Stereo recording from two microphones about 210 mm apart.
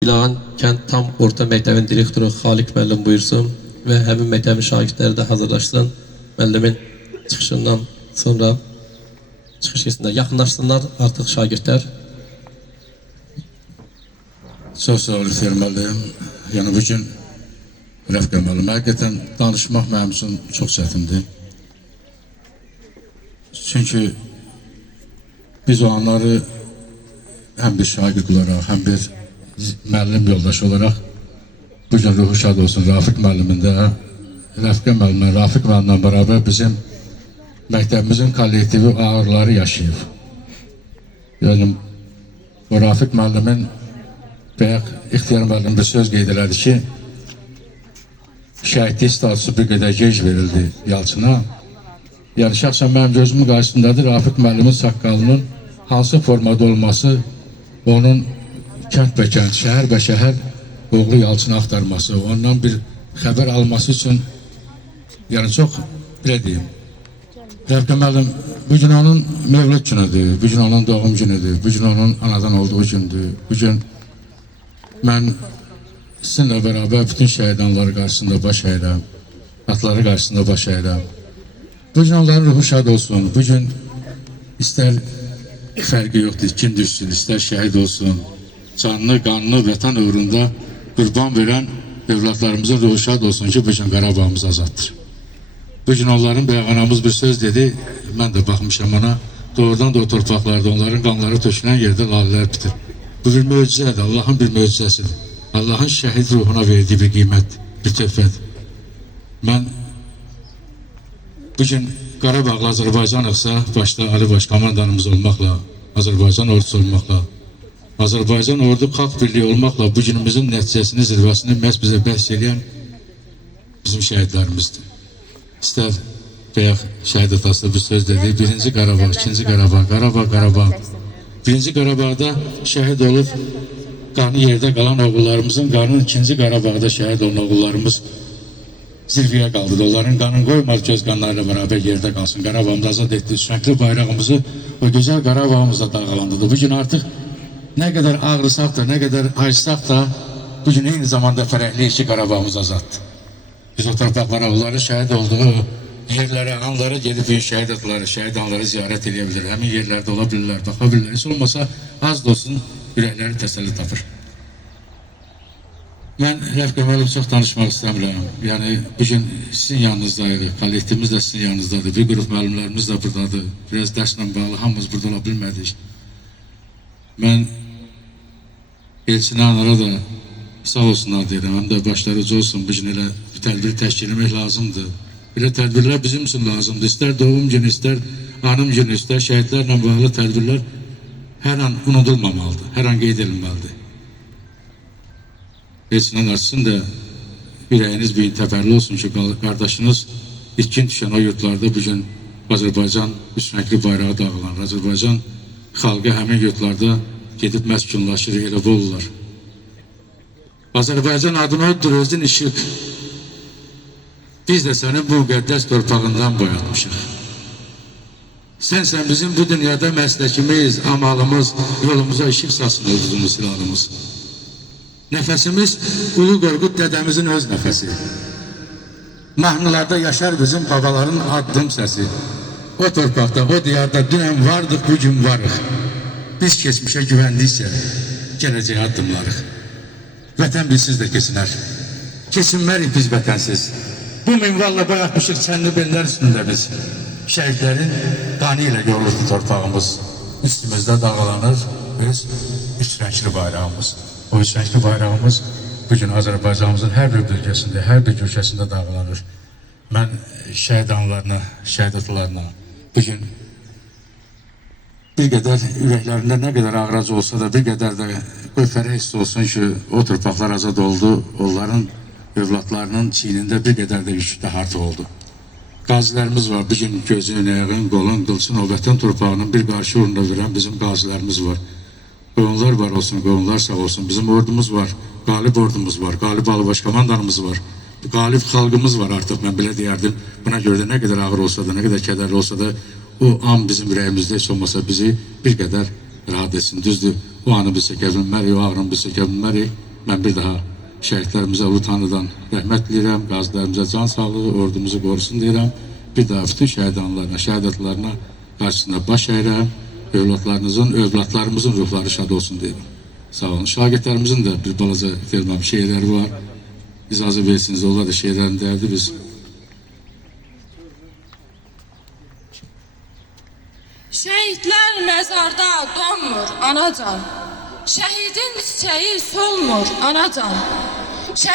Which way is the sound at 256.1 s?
55° right (ahead or behind).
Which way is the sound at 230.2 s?
15° left (ahead or behind).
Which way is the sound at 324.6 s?
30° left (ahead or behind).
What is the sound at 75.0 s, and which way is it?
A man's voice, 60° left (ahead or behind).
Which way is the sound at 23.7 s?
50° left (ahead or behind).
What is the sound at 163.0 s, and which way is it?
A man's voice, 30° left (ahead or behind).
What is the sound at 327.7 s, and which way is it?
Music, 25° left (ahead or behind).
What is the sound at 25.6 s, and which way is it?
A man's voice, 50° left (ahead or behind).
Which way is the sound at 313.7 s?
30° left (ahead or behind).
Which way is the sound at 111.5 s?
35° left (ahead or behind).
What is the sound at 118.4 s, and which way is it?
A man's voice, 35° left (ahead or behind).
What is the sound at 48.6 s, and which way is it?
A man's voice, 55° left (ahead or behind).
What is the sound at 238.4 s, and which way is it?
A man's voice, 55° left (ahead or behind).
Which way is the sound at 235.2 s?
45° left (ahead or behind).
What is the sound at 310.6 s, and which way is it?
Speech, 30° left (ahead or behind).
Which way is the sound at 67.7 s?
65° left (ahead or behind).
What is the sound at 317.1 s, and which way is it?
Speech, 30° left (ahead or behind).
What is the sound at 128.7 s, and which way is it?
A man's voice, 25° left (ahead or behind).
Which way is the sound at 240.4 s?
60° left (ahead or behind).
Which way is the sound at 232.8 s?
30° left (ahead or behind).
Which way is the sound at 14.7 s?
50° left (ahead or behind).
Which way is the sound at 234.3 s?
60° left (ahead or behind).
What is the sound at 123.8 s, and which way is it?
A man's voice, 30° left (ahead or behind).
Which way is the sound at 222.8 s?
30° right (ahead or behind).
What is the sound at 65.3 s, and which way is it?
A man's voice, 65° left (ahead or behind).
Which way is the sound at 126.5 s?
25° left (ahead or behind).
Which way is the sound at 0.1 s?
40° left (ahead or behind).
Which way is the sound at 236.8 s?
45° left (ahead or behind).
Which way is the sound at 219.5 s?
30° right (ahead or behind).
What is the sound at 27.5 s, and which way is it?
A man's voice, 55° left (ahead or behind).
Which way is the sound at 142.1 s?
35° left (ahead or behind).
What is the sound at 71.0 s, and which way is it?
A man's voice, 60° left (ahead or behind).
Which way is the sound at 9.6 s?
50° left (ahead or behind).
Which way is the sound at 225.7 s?
30° right (ahead or behind).